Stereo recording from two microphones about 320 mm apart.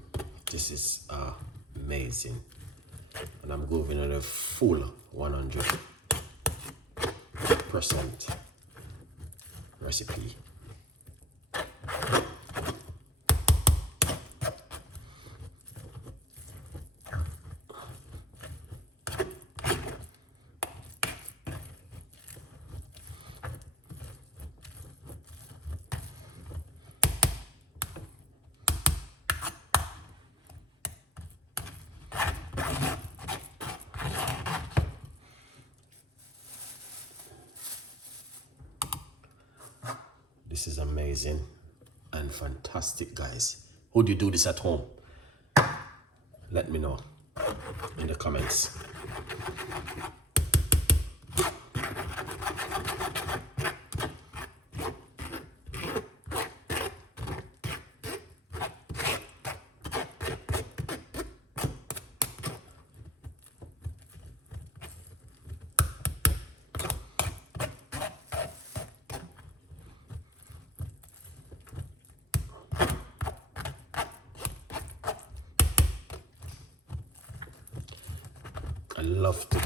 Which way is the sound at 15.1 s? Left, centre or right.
Centre.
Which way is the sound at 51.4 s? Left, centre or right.
Centre.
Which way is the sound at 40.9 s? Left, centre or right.
Centre.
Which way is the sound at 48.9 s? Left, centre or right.
Centre.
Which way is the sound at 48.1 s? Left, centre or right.
Centre.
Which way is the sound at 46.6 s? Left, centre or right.
Centre.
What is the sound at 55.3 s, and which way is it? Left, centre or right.
Filing, centre.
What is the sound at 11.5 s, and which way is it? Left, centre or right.
Sawing, centre.